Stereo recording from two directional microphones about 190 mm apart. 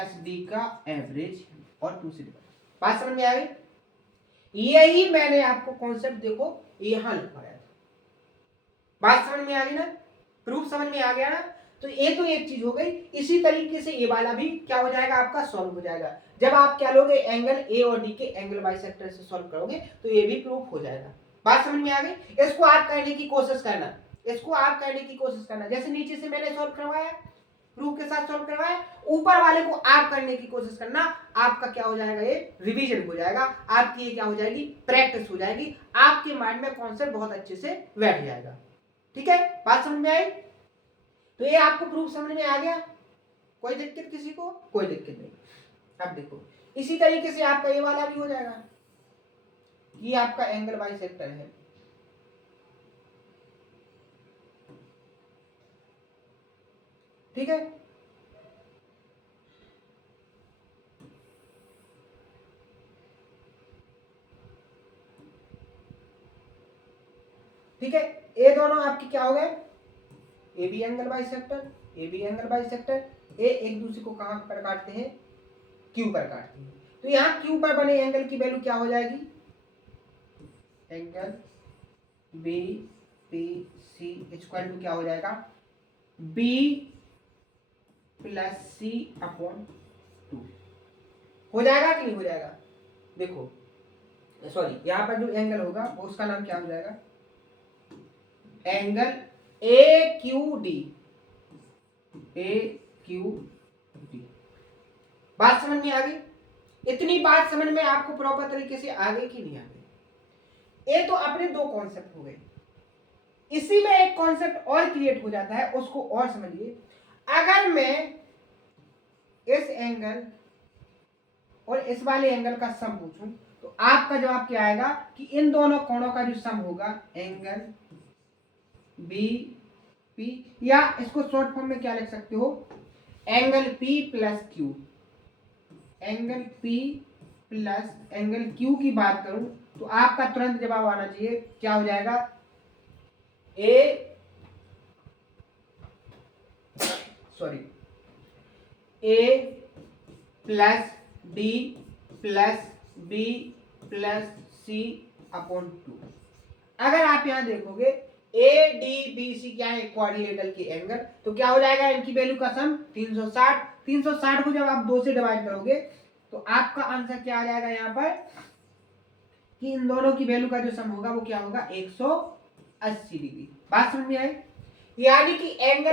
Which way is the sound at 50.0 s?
15° right (ahead or behind).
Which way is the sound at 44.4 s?
15° right (ahead or behind).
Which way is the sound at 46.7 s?
15° right (ahead or behind).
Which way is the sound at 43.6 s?
20° right (ahead or behind).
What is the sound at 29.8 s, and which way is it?
A woman's voice, 15° right (ahead or behind).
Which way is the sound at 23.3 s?
20° right (ahead or behind).